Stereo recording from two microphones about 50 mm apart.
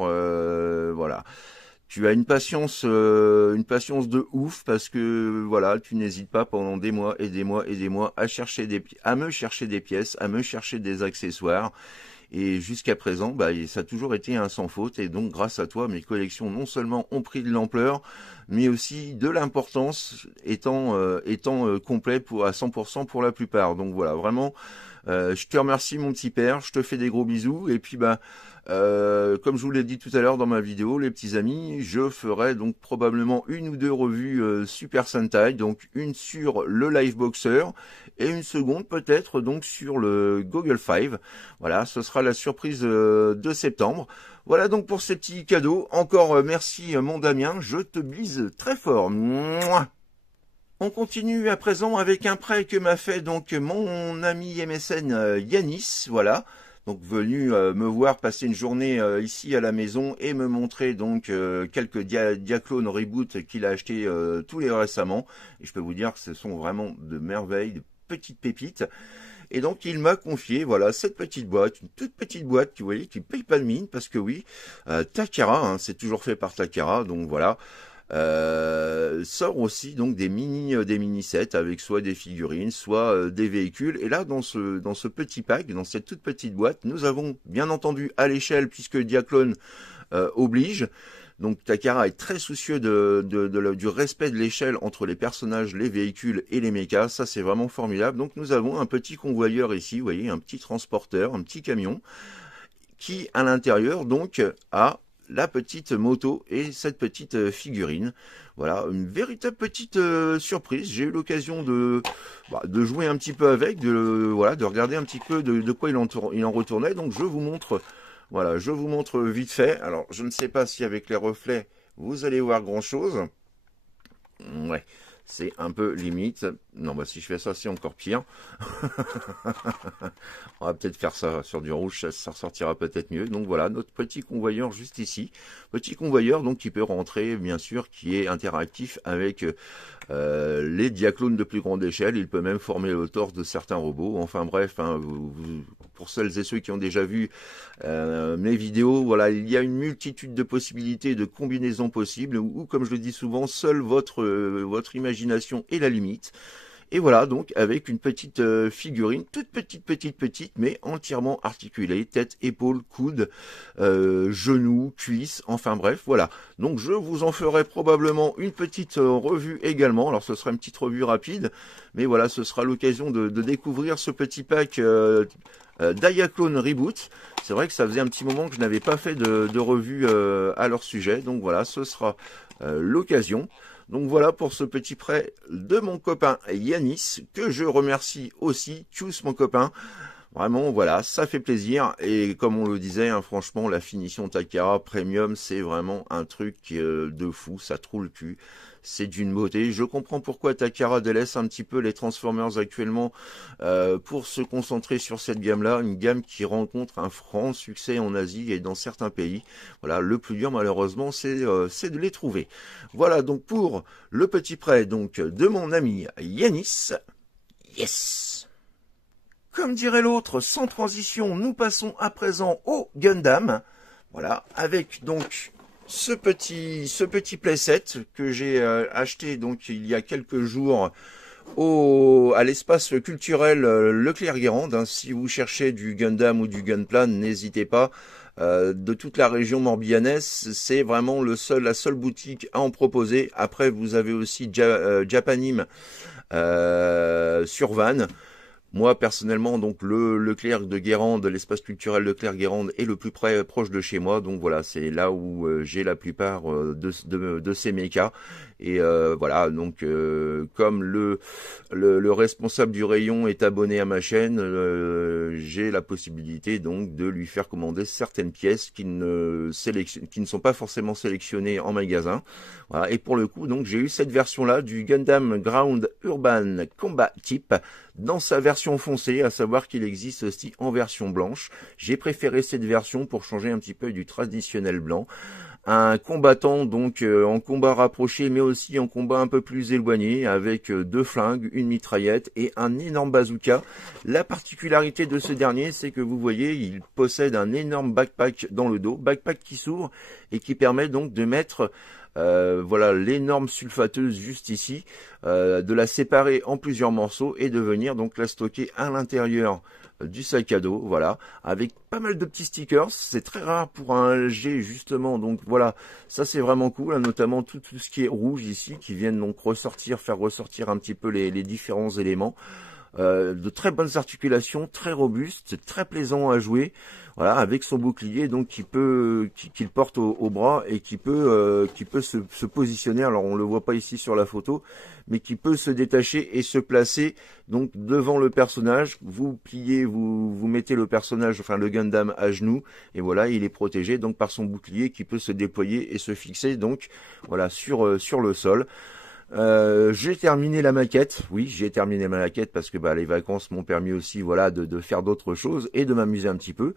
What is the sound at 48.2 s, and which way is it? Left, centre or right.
Speech, left.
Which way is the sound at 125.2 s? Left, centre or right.
Right.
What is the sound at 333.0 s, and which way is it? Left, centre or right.
Speech, right.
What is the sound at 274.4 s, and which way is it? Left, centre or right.
A man's voice, right.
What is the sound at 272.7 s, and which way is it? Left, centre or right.
Speech, right.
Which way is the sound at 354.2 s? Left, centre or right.
Right.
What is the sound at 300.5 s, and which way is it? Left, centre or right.
Speech, centre.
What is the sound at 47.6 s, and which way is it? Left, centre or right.
Speech, left.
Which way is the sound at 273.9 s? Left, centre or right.
Centre.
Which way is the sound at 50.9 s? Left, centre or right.
Left.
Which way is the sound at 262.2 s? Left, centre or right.
Centre.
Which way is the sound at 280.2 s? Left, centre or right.
Centre.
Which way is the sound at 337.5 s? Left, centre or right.
Right.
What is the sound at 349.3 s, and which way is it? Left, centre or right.
Speech, right.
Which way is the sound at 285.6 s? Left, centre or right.
Right.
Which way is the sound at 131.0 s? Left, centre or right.
Centre.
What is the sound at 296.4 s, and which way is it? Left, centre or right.
Speech, centre.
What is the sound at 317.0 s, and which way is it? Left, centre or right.
Speech, right.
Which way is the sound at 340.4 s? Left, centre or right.
Right.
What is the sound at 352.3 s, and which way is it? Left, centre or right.
Speech, right.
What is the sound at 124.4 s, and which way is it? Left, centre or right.
Speech, right.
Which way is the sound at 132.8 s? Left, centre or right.
Right.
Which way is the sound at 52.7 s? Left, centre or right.
Centre.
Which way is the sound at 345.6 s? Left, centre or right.
Centre.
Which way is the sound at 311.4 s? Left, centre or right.
Right.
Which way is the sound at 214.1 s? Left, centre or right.
Centre.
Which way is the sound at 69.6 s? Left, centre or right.
Centre.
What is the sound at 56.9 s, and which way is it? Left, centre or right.
Speech, left.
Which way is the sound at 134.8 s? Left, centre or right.
Centre.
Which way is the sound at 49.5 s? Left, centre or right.
Left.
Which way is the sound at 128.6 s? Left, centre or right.
Right.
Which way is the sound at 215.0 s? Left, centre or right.
Centre.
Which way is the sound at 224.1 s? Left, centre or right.
Left.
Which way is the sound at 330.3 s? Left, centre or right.
Right.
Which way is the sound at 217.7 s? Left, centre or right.
Centre.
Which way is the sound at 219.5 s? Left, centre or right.
Left.